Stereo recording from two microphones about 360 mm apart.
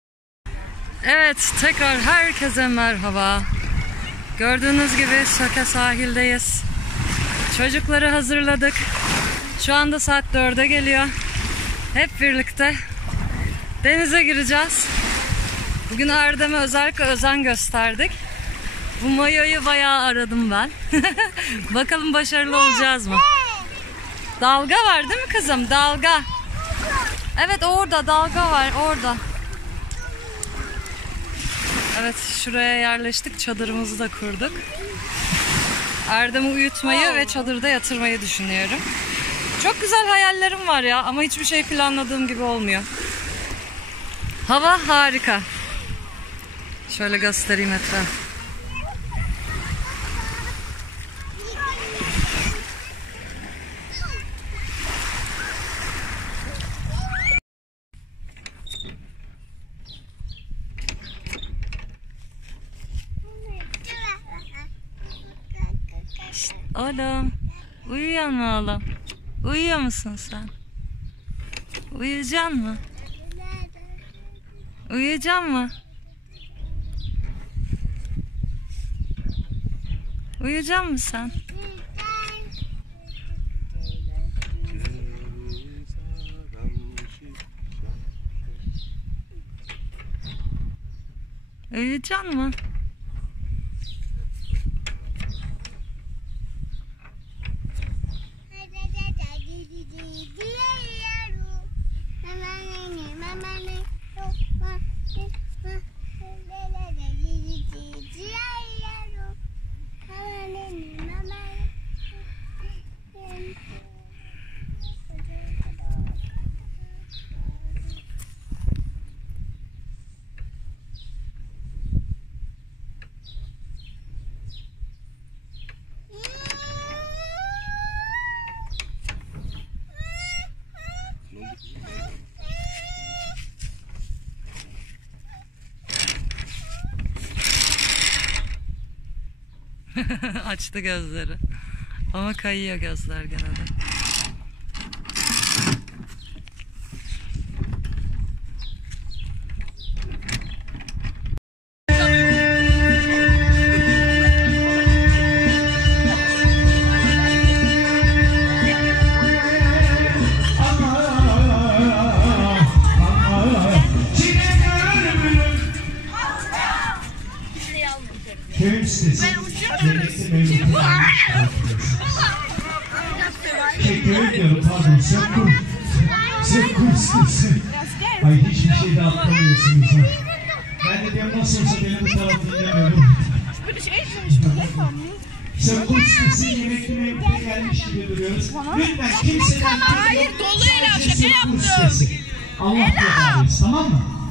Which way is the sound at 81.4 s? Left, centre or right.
Right.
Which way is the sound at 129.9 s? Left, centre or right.
Right.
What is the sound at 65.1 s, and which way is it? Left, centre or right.
Bird, right.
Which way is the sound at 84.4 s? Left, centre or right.
Right.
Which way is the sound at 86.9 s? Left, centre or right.
Right.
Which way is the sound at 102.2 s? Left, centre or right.
Right.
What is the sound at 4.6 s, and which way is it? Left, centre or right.
Speech, centre.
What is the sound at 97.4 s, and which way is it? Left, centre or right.
Horse, right.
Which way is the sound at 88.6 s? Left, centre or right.
Centre.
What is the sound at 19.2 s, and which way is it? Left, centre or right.
Speech, centre.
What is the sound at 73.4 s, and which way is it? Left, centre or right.
Child singing, right.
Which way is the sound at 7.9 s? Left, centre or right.
Centre.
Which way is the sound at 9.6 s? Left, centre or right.
Centre.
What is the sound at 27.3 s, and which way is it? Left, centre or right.
Speech, centre.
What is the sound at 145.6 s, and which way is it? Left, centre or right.
Mechanisms, centre.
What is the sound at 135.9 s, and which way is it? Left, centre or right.
Mechanisms, right.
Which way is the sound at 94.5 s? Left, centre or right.
Right.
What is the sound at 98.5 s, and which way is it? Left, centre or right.
Child singing, right.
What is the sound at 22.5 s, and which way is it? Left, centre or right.
Speech, centre.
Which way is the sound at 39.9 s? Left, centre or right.
Centre.